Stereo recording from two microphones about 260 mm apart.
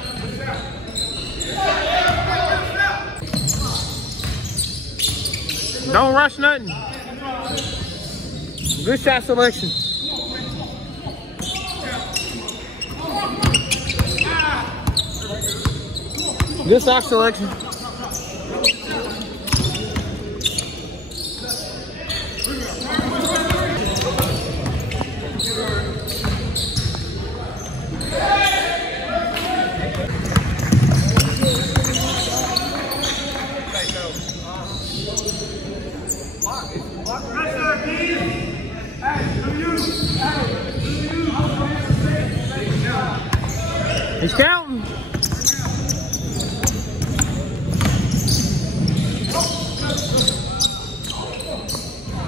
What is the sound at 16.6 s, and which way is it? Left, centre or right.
Speech, centre.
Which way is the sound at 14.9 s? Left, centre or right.
Centre.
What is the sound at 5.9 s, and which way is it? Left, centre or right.
Speech, centre.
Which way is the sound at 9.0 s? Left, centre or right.
Centre.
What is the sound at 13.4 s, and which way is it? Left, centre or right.
Basketball bounce, centre.